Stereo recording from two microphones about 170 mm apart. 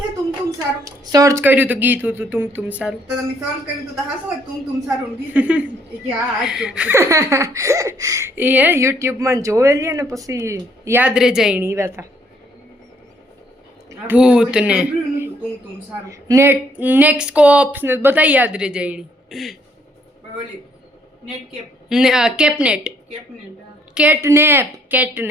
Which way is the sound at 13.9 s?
10° right (ahead or behind).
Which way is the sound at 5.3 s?
10° right (ahead or behind).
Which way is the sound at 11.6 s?
15° right (ahead or behind).